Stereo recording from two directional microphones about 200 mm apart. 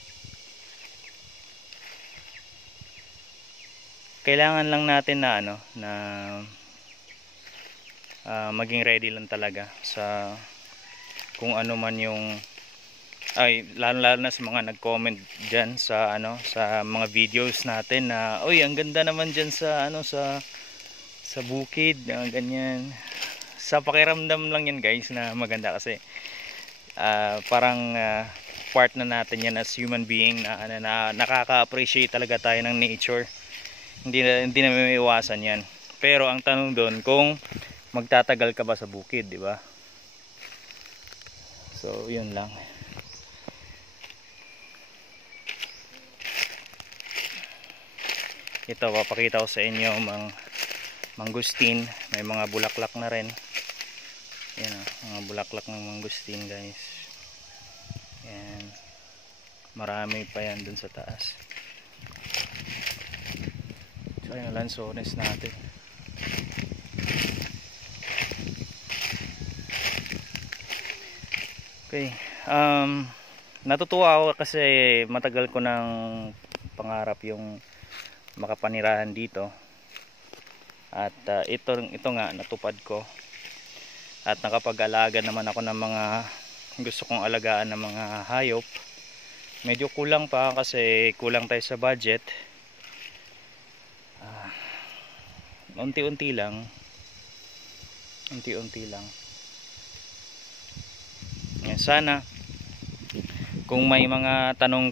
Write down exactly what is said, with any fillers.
Kailangan lang natin na ano na uh, maging ready lang talaga sa kung ano man yung ay lalo lalo na sa mga nag-comment diyan sa ano sa mga videos natin na oy ang ganda naman diyan sa ano sa sa bukid, uh, ganyan. Sa pakiramdam lang yan guys na maganda kasi uh, parang uh, part na natin yan as human being na, na, na nakaka-appreciate talaga tayo ng nature. Hindi na, hindi na may iwasan yan. Pero ang tanong doon kung magtatagal ka ba sa bukid, di ba? So yun lang. Ito papakita ko sa inyo mang mangustin, may mga bulaklak na rin. Yan o, mga bulaklak ng mangustin guys. Yan, marami pa yan dun sa taas. So yung lansones natin. Okay, um, natutuwa ako kasi matagal ko ng pangarap yung makapanirahan dito. At uh, ito, ito nga natupad ko. At nakapag-alaga naman ako ng mga gusto kong alagaan ng mga hayop. Medyo kulang pa kasi kulang tayo sa budget. Uh, unti-unti lang. Unti-unti lang. Sana kung may mga tanong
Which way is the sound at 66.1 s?
45° left (ahead or behind).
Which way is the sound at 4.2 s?
15° right (ahead or behind).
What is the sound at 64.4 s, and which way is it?
Speech, 15° right (ahead or behind).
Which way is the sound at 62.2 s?
45° left (ahead or behind).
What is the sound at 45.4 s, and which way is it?
Cricket, 35° left (ahead or behind).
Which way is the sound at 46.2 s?
45° left (ahead or behind).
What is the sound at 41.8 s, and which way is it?
Speech, 20° right (ahead or behind).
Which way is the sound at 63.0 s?
45° left (ahead or behind).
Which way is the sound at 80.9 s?
15° right (ahead or behind).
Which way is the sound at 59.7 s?
5° left (ahead or behind).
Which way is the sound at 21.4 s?
5° right (ahead or behind).